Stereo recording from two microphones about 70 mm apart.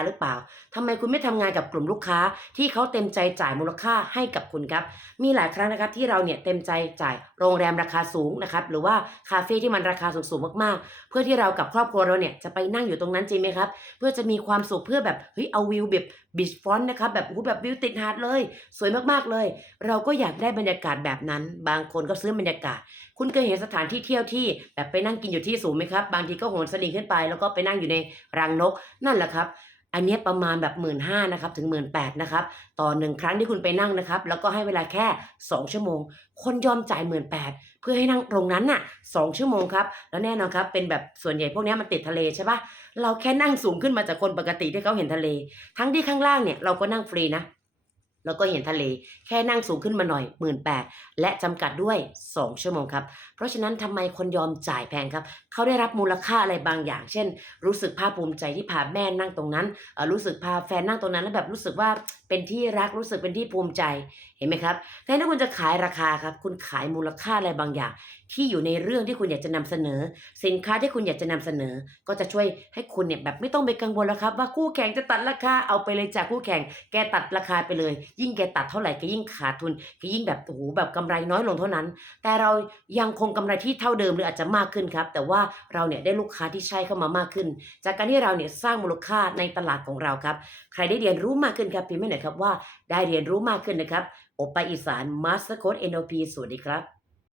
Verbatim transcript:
หรือเปล่าทำไมคุณไม่ทำงานกับกลุ่มลูกค้าที่เขาเต็มใจจ่ายมูลค่าให้กับคุณครับมีหลายครั้งนะครับที่เราเนี่ยเต็มใจจ่ายโรงแรมราคาสูงนะครับหรือว่าคาเฟ่ที่มันราคาสูงๆมากๆเพื่อที่เรากับครอบครัวเราเนี่ยจะไปนั่งอยู่ตรงนั้นจริงไหมครับเพื่อจะมีความสุขเพื่อแบบเฮ้ยเอาวิวแบบบีชฟรอนต์นะครับแบบโอ้แบบวิวติดหาดเลยสวยมากๆเลยเราก็อยากได้บรรยากาศแบบนั้นบางคนก็ซื้อบรรยากาศคุณเคยเห็นสถานที่เที่ยวที่แบบไปนั่งกินอยู่ที่สูงไหมครับบางทีก็โหนสลิงขึ้นไปแล้วก็ไปนั่งอยู่ในรังนกนั่นแหละครับอันนี้ประมาณแบบ หนึ่งหมื่นห้าพัน นะครับถึง หนึ่งหมื่นแปดพัน นะครับต่อหนึ่งครั้งที่คุณไปนั่งนะครับแล้วก็ให้เวลาแค่สองชั่วโมงคนยอมจ่าย หนึ่งหมื่นแปดพัน เพื่อให้นั่งตรงนั้นน่ะสองชั่วโมงครับแล้วแน่นอนครับเป็นแบบส่วนใหญ่พวกนี้มันติดทะเลใช่ปะเราแค่นั่งสูงขึ้นมาจากคนปกติที่เขาเห็นทะเลทั้งที่ข้างล่างเนี่ยเราก็นั่งฟรีนะแล้วก็เห็นทะเลแค่นั่งสูงขึ้นมาหน่อย หนึ่งหมื่นแปดพัน และจำกัดด้วยสองชั่วโมงครับเพราะฉะนั้นทำไมคนยอมจ่ายแพงครับเขาได้รับมูลค่าอะไรบางอย่างเช่นรู้สึกภาคภูมิใจที่พาแม่นั่งตรงนั้นรู้สึกพาแฟนนั่งตรงนั้นแล้วแบบรู้สึกว่าเป็นที่รักรู้สึกเป็นที่ภูมิใจเห็นไหมครับแต่ถ้าคุณจะขายราคาครับคุณขายมูลค่าอะไรบางอย่างที่อยู่ในเรื่องที่คุณอยากจะนำเสนอสินค้าที่คุณอยากจะนำเสนอก็จะช่วยให้คุณเนี่ยแบบไม่ต้องไปกังวลแล้วครับว่าคู่แข่งจะตัดราคาเอาไปเลยจากคู่แข่งแกตัดราคาไปเลยยิ่งแกตัดเท่าไหร่แกยิ่งขาดทุนแกยิ่งแบบโอ้โหแบบกำไรน้อยลงเท่านั้นแต่เรายังคงกำไรที่เท่าเดิมหรืออาจจะมากขึ้นครับแต่ว่าเราเนี่ยได้ลูกค้าที่ใช้เข้ามามากขึ้นจากการที่เราเนี่ยสร้างมูลค่าในตลาดของเราครับใครได้เรียนรู้มากขึ้นครับพิมพ์ให้หน่อยครับว่าได้เรียนรู้มากขึ้นนะครับโอปาอีสานมาสเตอร์โค้ด เอ็น แอล พี สวัสดีครับ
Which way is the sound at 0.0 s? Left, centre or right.
Right.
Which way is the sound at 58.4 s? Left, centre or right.
Right.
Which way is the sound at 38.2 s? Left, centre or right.
Centre.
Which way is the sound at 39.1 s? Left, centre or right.
Right.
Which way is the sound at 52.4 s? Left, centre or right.
Right.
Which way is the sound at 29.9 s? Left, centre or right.
Right.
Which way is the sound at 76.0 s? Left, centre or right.
Right.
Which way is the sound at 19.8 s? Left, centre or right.
Right.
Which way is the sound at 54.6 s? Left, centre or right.
Right.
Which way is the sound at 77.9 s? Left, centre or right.
Right.